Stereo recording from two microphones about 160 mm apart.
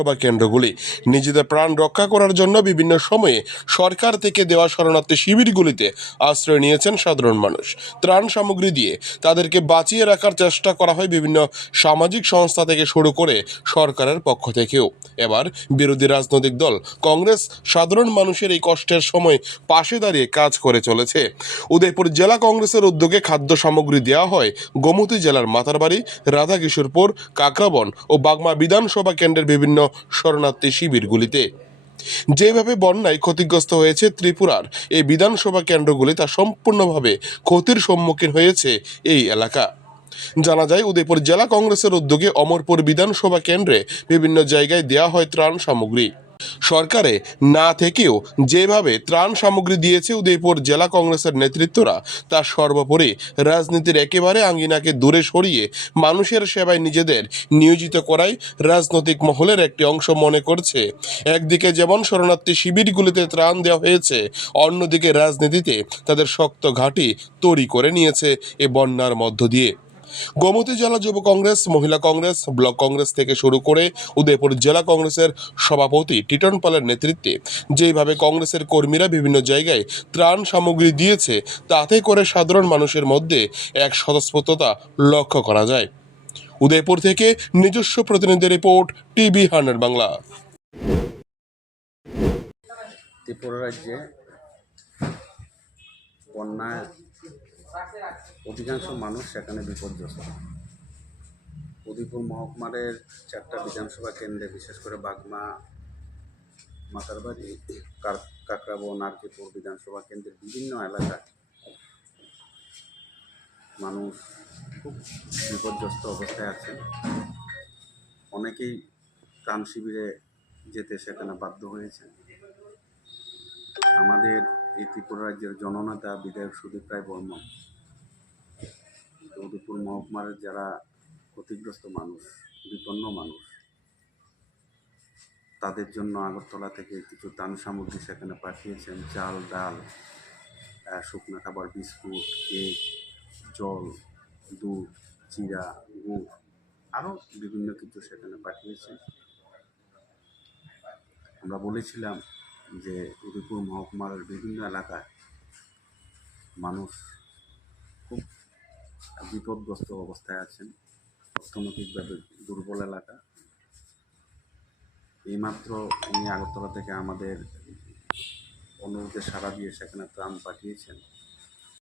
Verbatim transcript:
বা কেন্দ্রগুলি। নিজেদের প্রাণ রক্ষা করার জন্য বিভিন্ন সময়ে সরকার থেকে দেওয়া শরণার্থী শিবিরগুলিতে আশ্রয় নিয়েছেন সাধারণ মানুষ। ত্রাণ সামগ্রী দিয়ে তাদেরকে বাঁচিয়ে রাখার চেষ্টা করা হয় বিভিন্ন সামাজিক সংস্থা থেকে শুরু করে সরকারের পক্ষ থেকেও। এবার বিরোধী রাজনৈতিক দল কংগ্রেস সাধারণ মানুষের এই কষ্টের সময় পাশে দাঁড়িয়ে কাজ করে চলেছে। উদয়পুর জেলা কংগ্রেসের উদ্যোগে খাদ্য সামগ্রী দেওয়া হয় গোমতী জেলার মাতারবাড়ি, রাধাকিশোরপুর, কাকরাবন ও বাগমা বিধানসভা কেন্দ্রের বিভিন্ন শরণার্থী শিবিরগুলিতে। যেভাবে বন্যায় ক্ষতিগ্রস্ত হয়েছে ত্রিপুরার এই বিধানসভা কেন্দ্রগুলি, তা সম্পূর্ণভাবে ক্ষতির সম্মুখীন হয়েছে এই এলাকা। জানা যায়, উদয়পুর জেলা কংগ্রেসের উদ্যোগে অমরপুর বিধানসভা কেন্দ্রে বিভিন্ন জায়গায় দেওয়া হয় ত্রাণ সামগ্রী। সরকারে না থেকেও যেভাবে ত্রাণ সামগ্রী দিয়েছে উদয়পুর জেলা কংগ্রেসের নেতৃত্বরা, তা সর্বোপরি রাজনীতির একেবারে আঙ্গিনাকে দূরে সরিয়ে মানুষের সেবায় নিজেদের নিয়োজিত করাই রাজনৈতিক মহলের একটি অংশ মনে করছে। একদিকে যেমন শরণার্থী শিবিরগুলিতে ত্রাণ দেওয়া হয়েছে, অন্যদিকে রাজনীতিতে তাদের শক্ত ঘাঁটি তৈরি করে নিয়েছে এ বন্যার মধ্য দিয়ে। গোমতী জেলা যুব কংগ্রেস, মহিলা কংগ্রেস, ব্লক কংগ্রেস থেকে শুরু করে উদয়পুর জেলা কংগ্রেসের সভাপতি টিটন পালের নেতৃত্বে যেভাবে কংগ্রেসের কর্মীরা বিভিন্ন জায়গায় ত্রাণ সামগ্রী দিয়েছে, তাতে করে সাধারণ মানুষের মধ্যে এক স্বতঃস্ফূর্ততা লক্ষ্য করা যায়। উদয়পুর থেকে নিজস্ব প্রতিনিধি report, TV hundred Bangla. Tripura রাজ্যে বন্যায় অধিকাংশ মানুষ সেখানে বিপর্যস্ত। উদয়পুর মহকুমারের চারটা বিধানসভা কেন্দ্রে, বিশেষ করে বাগমা, মাতারবাড়ি, কাকরাবন, নারকেপুর বিধানসভা কেন্দ্রের বিভিন্ন এলাকায় মানুষ খুব বিপর্যস্ত অবস্থায় আছেন। অনেকেই ত্রাণ শিবিরে যেতে সেখানে বাধ্য হয়েছে। আমাদের এই ত্রিপুরা রাজ্যের জননেতা বিধায়ক সুদীপ রায় বর্মন উদয়পুর মহকুমারের যারা ক্ষতিগ্রস্ত মানুষ, বিপন্ন মানুষ, তাদের জন্য আগরতলা থেকে কিছু ত্রাণ সামগ্রী সেখানে পাঠিয়েছেন। চাল, ডাল, শুকনো খাবার, বিস্কুট, কেক, জল, দুধ, চিরা, গুড়, আরও বিভিন্ন কিছু সেখানে পাঠিয়েছেন। আমরা বলেছিলাম যে উদয়পুর মহকুমার বিভিন্ন এলাকায় মানুষ খুব বিপদগ্রস্ত অবস্থায় আছেন, অর্থনৈতিকভাবে দুর্বল এলাকা। এইমাত্র উনি আগরতলা থেকে আমাদের অনুরোধে সাড়া দিয়ে সেখানে ত্রাণ পাঠিয়েছেন।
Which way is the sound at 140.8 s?
20° left (ahead or behind).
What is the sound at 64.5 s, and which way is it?
A man's voice, 35° left (ahead or behind).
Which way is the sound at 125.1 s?
20° left (ahead or behind).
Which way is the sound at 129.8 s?
15° left (ahead or behind).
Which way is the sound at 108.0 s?
20° left (ahead or behind).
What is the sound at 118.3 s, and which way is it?
Speech, 20° left (ahead or behind).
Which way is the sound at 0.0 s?
25° left (ahead or behind).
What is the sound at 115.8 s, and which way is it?
Speech, 20° left (ahead or behind).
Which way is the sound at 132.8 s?
25° left (ahead or behind).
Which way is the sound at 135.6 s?
20° left (ahead or behind).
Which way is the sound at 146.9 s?
20° left (ahead or behind).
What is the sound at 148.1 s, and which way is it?
Speech, 20° left (ahead or behind).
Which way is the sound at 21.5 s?
25° left (ahead or behind).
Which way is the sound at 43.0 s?
25° left (ahead or behind).